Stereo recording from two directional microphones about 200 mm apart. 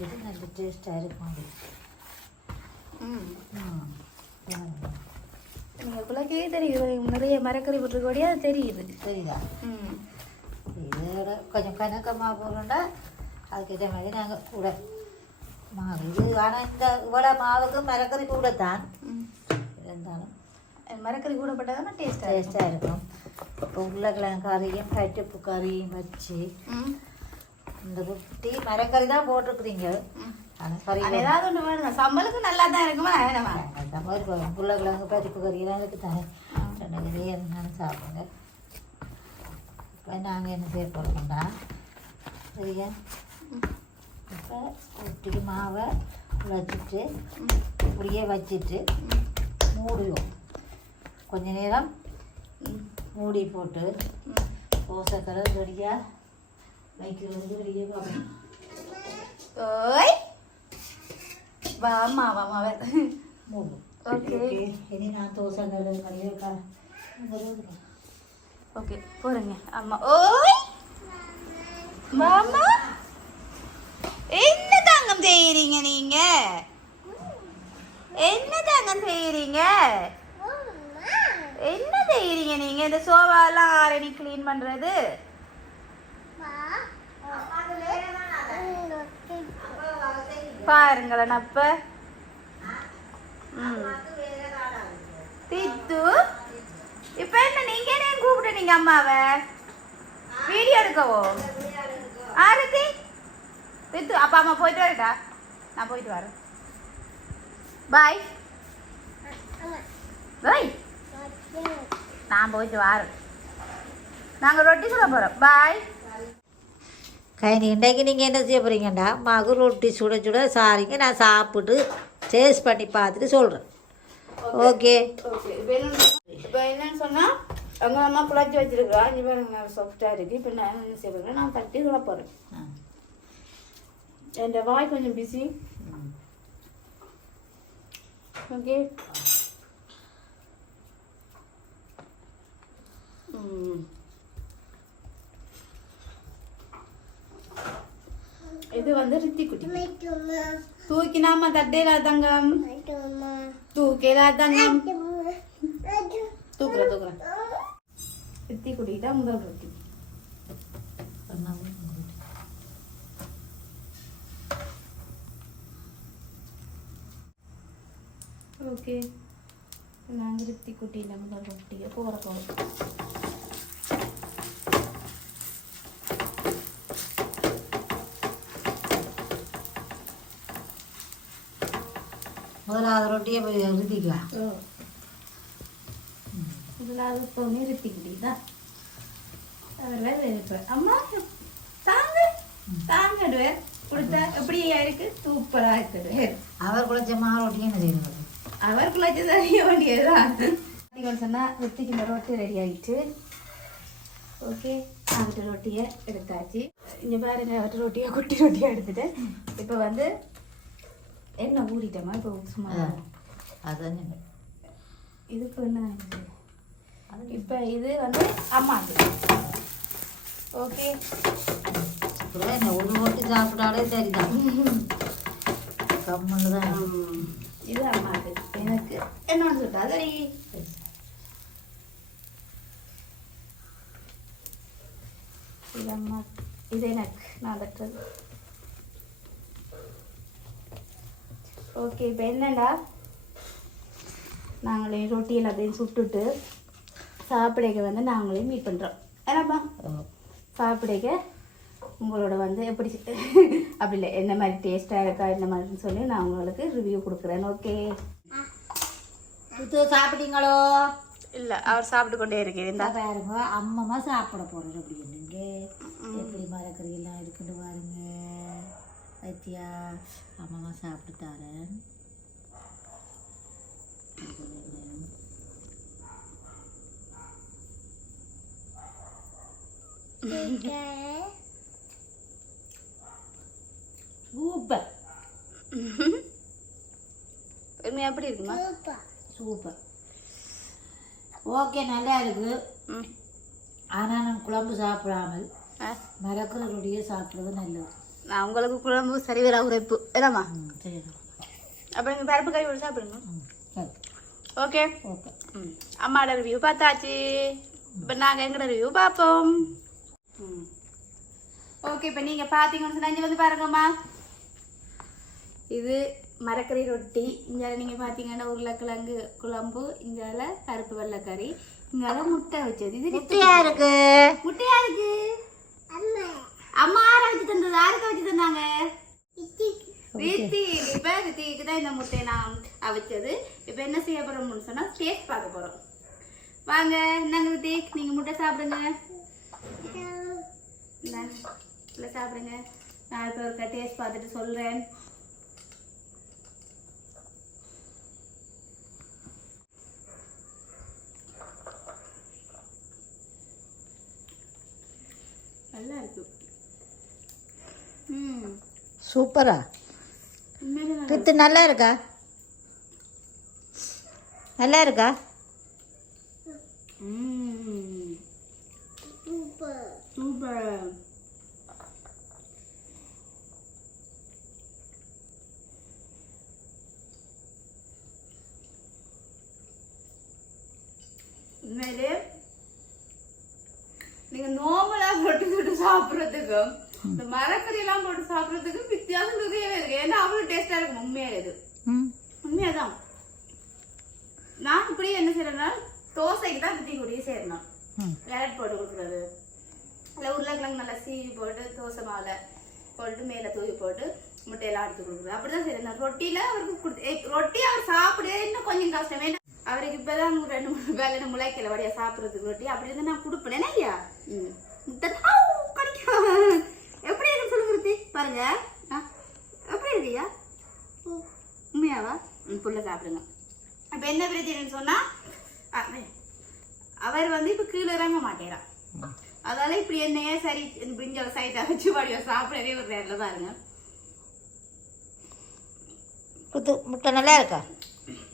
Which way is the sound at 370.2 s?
5° left (ahead or behind).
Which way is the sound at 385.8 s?
10° left (ahead or behind).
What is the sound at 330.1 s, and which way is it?
Speech, 5° left (ahead or behind).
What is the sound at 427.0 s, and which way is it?
A woman's voice, 10° left (ahead or behind).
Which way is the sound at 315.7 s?
Centre (ahead or behind).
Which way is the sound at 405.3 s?
10° left (ahead or behind).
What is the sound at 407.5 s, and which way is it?
A woman's voice, 10° left (ahead or behind).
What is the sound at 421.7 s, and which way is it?
Cricket, 5° left (ahead or behind).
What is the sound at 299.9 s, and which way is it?
A woman's voice, 15° left (ahead or behind).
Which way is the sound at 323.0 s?
5° left (ahead or behind).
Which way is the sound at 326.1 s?
Centre (ahead or behind).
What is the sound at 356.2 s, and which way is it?
Speech, 5° left (ahead or behind).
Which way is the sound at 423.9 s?
5° left (ahead or behind).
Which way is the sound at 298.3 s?
5° left (ahead or behind).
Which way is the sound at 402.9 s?
10° left (ahead or behind).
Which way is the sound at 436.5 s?
5° left (ahead or behind).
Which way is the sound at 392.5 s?
5° left (ahead or behind).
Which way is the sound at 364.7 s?
10° left (ahead or behind).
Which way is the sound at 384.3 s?
5° left (ahead or behind).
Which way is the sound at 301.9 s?
5° left (ahead or behind).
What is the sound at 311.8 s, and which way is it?
A woman's voice, 5° left (ahead or behind).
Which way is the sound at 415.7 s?
5° left (ahead or behind).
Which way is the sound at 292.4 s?
5° left (ahead or behind).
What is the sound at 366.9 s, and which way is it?
Cricket, 5° left (ahead or behind).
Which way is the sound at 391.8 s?
15° left (ahead or behind).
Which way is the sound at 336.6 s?
5° left (ahead or behind).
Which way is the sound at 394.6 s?
10° left (ahead or behind).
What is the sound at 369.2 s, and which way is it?
Cricket, centre (ahead or behind).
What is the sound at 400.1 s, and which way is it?
A woman's voice, 10° left (ahead or behind).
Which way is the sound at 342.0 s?
5° left (ahead or behind).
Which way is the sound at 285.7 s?
10° left (ahead or behind).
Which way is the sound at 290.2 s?
10° left (ahead or behind).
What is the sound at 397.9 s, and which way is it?
A woman's voice, 10° left (ahead or behind).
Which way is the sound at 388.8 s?
10° left (ahead or behind).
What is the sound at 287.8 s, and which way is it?
A woman's voice, 5° left (ahead or behind).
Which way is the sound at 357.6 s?
10° left (ahead or behind).